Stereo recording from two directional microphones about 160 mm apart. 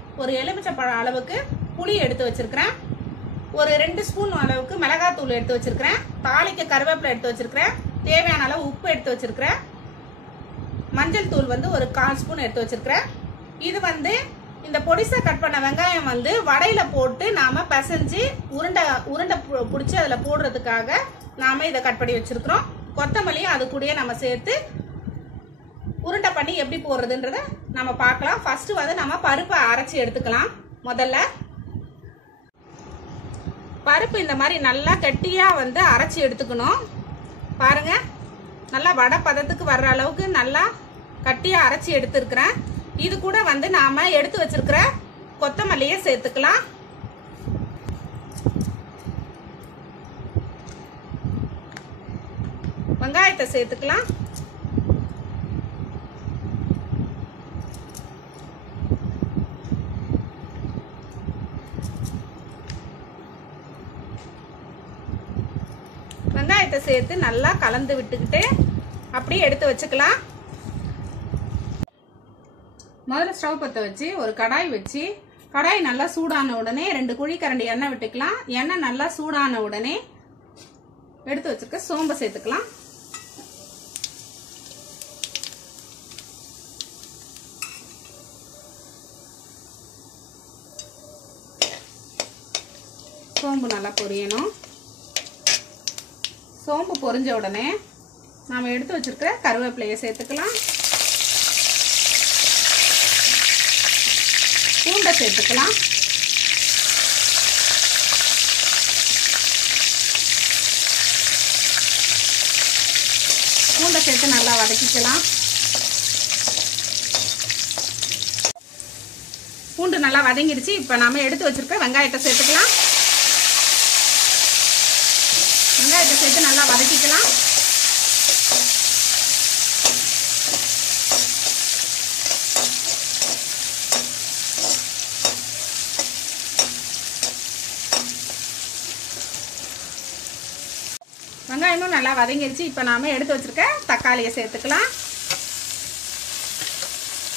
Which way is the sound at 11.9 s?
10° left (ahead or behind).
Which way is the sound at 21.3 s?
15° left (ahead or behind).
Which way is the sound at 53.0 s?
15° left (ahead or behind).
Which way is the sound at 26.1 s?
10° left (ahead or behind).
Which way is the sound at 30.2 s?
25° left (ahead or behind).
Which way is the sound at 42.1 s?
20° left (ahead or behind).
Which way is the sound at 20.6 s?
10° left (ahead or behind).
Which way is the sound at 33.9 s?
20° left (ahead or behind).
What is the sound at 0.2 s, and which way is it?
A woman's voice, 10° left (ahead or behind).